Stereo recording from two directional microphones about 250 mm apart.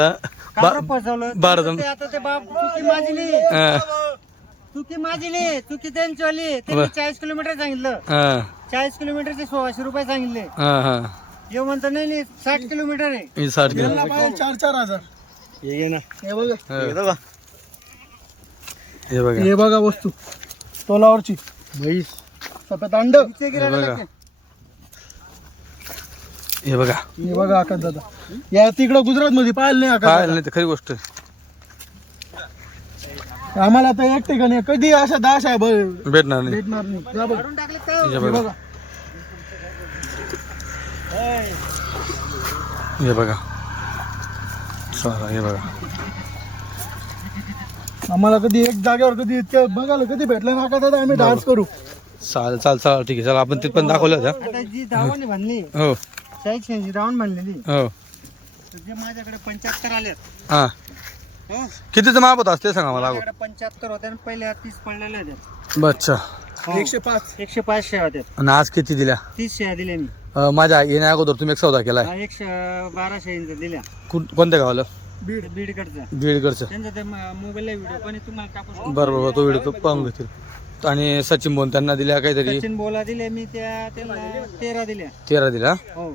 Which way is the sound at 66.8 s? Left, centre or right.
Right.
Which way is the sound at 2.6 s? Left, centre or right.
Right.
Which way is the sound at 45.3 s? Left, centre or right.
Centre.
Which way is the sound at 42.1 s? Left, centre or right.
Left.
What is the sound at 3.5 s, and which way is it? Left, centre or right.
Speech, centre.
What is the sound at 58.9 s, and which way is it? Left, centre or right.
Speech, right.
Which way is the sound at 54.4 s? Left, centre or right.
Left.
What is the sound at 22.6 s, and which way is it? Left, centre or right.
A man's voice, centre.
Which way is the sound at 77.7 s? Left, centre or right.
Centre.